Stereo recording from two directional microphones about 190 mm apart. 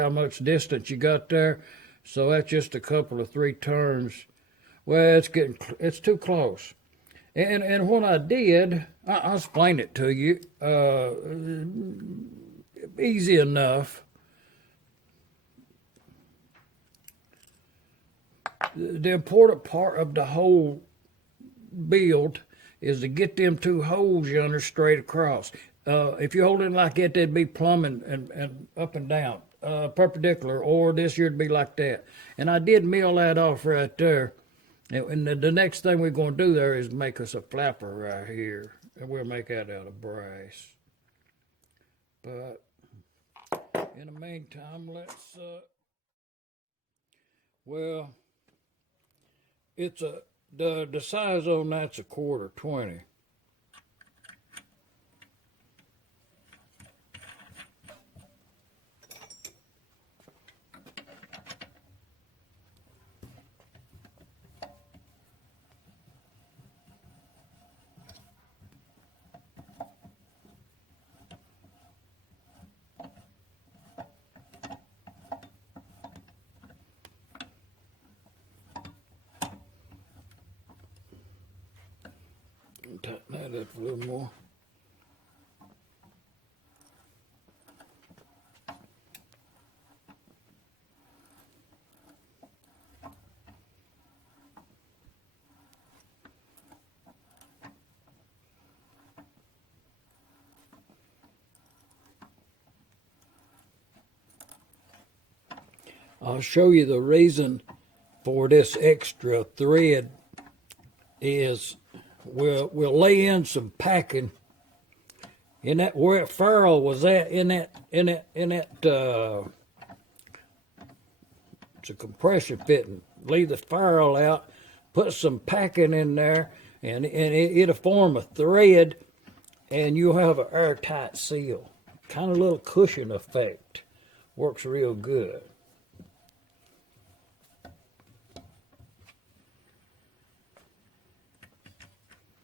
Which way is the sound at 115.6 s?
35° right (ahead or behind).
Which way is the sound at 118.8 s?
35° right (ahead or behind).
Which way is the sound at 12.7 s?
50° right (ahead or behind).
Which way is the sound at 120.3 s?
35° right (ahead or behind).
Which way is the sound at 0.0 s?
50° right (ahead or behind).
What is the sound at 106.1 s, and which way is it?
Speech, 40° right (ahead or behind).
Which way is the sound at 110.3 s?
35° right (ahead or behind).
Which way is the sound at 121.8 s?
35° right (ahead or behind).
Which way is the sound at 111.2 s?
40° right (ahead or behind).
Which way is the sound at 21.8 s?
50° right (ahead or behind).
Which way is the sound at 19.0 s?
50° right (ahead or behind).